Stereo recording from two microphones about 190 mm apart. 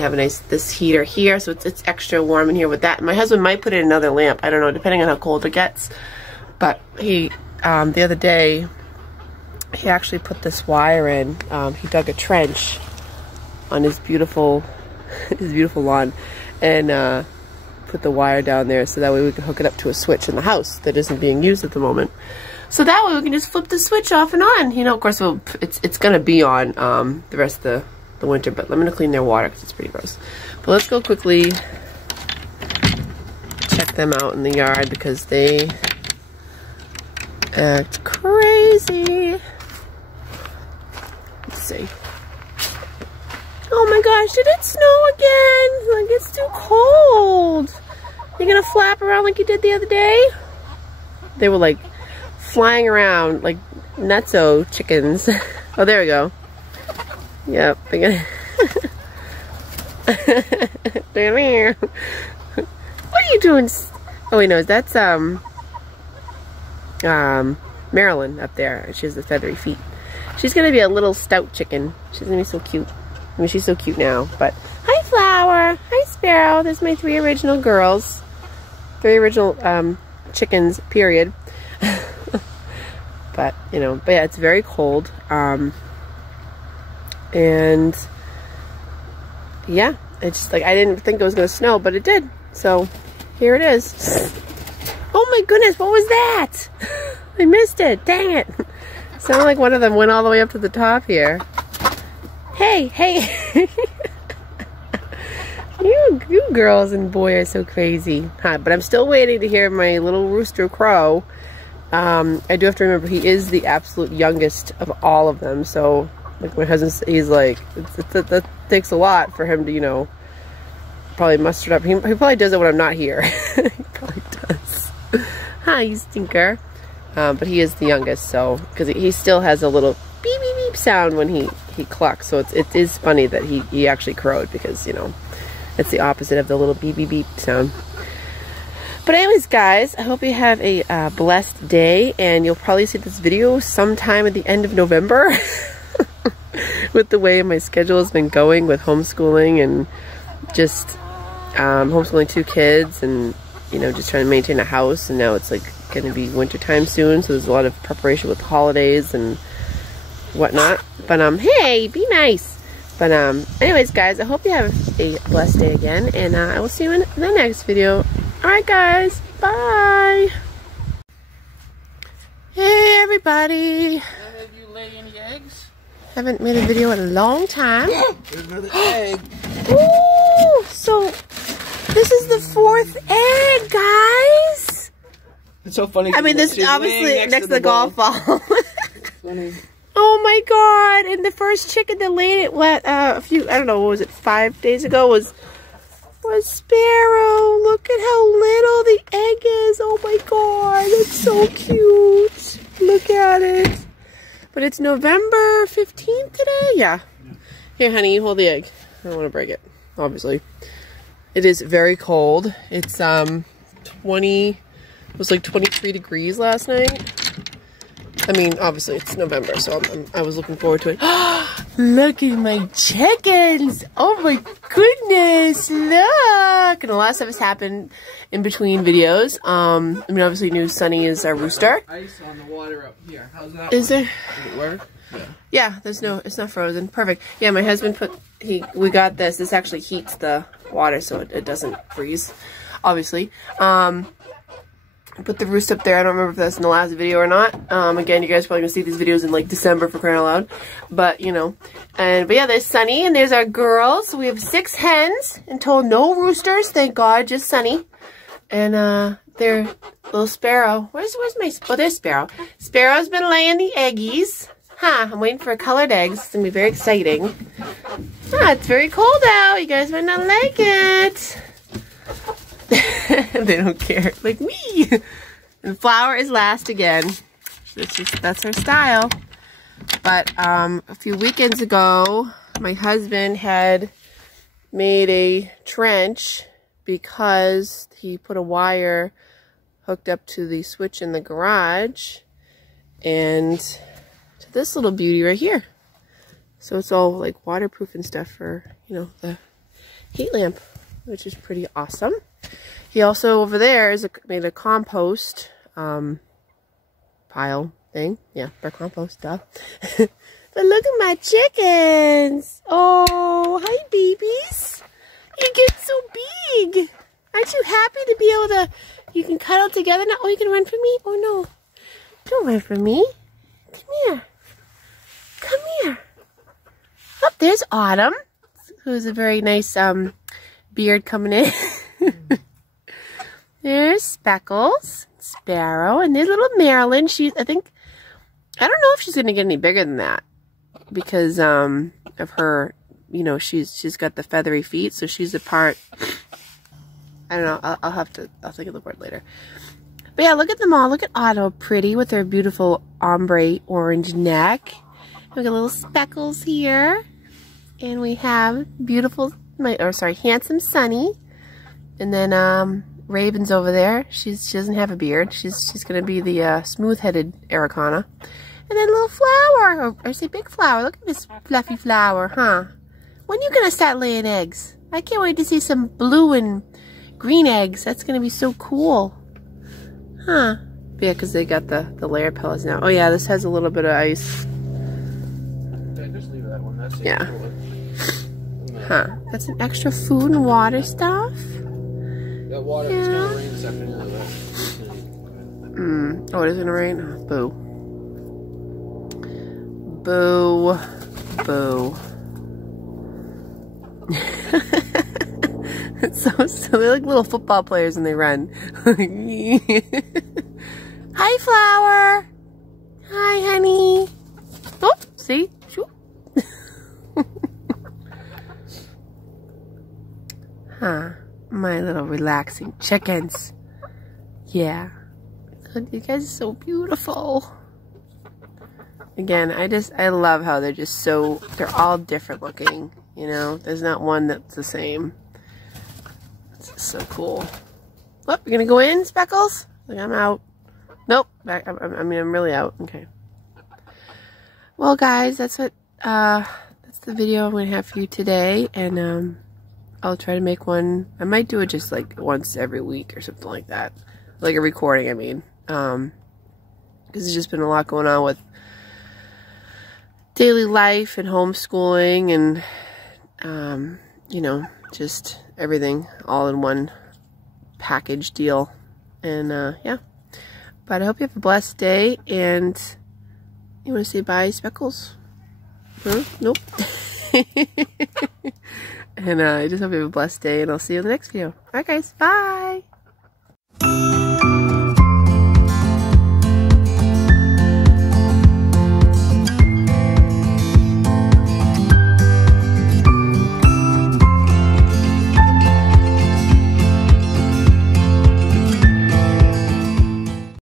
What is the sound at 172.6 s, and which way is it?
Female singing, 20° left (ahead or behind).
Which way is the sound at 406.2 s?
10° left (ahead or behind).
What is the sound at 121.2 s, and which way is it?
Speech, 10° left (ahead or behind).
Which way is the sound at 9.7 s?
15° left (ahead or behind).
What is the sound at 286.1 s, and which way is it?
Speech, 15° left (ahead or behind).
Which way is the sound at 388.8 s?
15° left (ahead or behind).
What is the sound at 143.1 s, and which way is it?
Speech, 10° left (ahead or behind).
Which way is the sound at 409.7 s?
10° left (ahead or behind).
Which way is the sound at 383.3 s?
10° left (ahead or behind).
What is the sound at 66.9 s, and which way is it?
Speech, 10° left (ahead or behind).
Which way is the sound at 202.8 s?
10° left (ahead or behind).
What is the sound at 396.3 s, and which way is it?
Speech, 20° left (ahead or behind).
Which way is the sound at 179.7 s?
35° left (ahead or behind).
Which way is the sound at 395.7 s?
10° left (ahead or behind).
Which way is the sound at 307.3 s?
15° left (ahead or behind).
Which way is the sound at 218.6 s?
25° left (ahead or behind).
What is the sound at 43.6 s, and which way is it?
Speech, 10° left (ahead or behind).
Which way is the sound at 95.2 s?
30° left (ahead or behind).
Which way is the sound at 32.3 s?
10° left (ahead or behind).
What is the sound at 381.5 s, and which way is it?
Speech, 10° left (ahead or behind).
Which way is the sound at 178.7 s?
25° left (ahead or behind).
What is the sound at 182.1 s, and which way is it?
A child's voice, 15° left (ahead or behind).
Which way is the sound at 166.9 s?
5° left (ahead or behind).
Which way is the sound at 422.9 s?
20° left (ahead or behind).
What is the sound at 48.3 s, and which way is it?
Speech, 10° left (ahead or behind).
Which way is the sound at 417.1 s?
15° left (ahead or behind).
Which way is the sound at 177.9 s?
60° left (ahead or behind).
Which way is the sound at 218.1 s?
40° left (ahead or behind).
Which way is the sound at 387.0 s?
15° left (ahead or behind).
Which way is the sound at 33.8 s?
10° left (ahead or behind).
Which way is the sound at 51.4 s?
10° left (ahead or behind).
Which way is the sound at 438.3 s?
15° left (ahead or behind).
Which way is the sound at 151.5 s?
10° left (ahead or behind).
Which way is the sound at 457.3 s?
15° left (ahead or behind).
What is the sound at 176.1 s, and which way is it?
Speech, 20° left (ahead or behind).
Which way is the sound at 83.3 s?
10° left (ahead or behind).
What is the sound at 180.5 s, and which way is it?
Speech, 20° left (ahead or behind).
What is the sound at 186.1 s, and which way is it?
A child's voice, 15° left (ahead or behind).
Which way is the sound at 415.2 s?
25° left (ahead or behind).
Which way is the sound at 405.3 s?
10° left (ahead or behind).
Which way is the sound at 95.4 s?
15° left (ahead or behind).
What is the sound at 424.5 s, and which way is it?
A child's voice, 20° left (ahead or behind).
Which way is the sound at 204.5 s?
20° left (ahead or behind).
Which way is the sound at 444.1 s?
20° left (ahead or behind).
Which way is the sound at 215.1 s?
25° left (ahead or behind).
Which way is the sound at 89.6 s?
10° left (ahead or behind).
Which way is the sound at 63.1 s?
10° left (ahead or behind).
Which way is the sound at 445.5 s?
25° left (ahead or behind).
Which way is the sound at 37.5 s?
15° left (ahead or behind).